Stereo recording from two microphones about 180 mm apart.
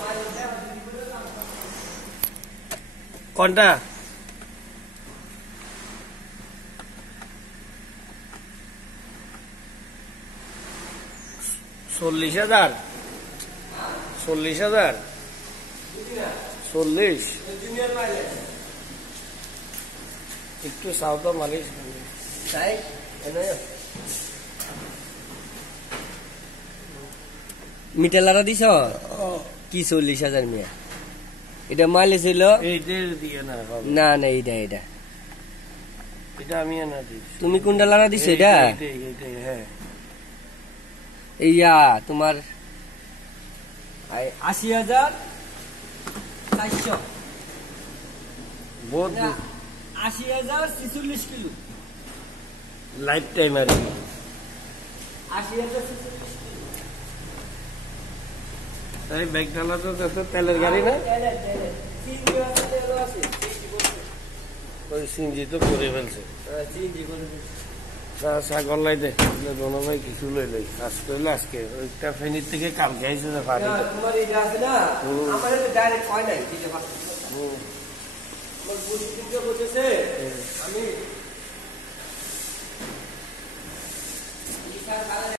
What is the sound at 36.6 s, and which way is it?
Speech, 5° left (ahead or behind).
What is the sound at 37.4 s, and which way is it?
Speech, 55° left (ahead or behind).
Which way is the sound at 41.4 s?
50° left (ahead or behind).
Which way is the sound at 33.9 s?
45° left (ahead or behind).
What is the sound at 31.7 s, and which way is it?
A man's voice, 40° left (ahead or behind).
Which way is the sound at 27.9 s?
50° left (ahead or behind).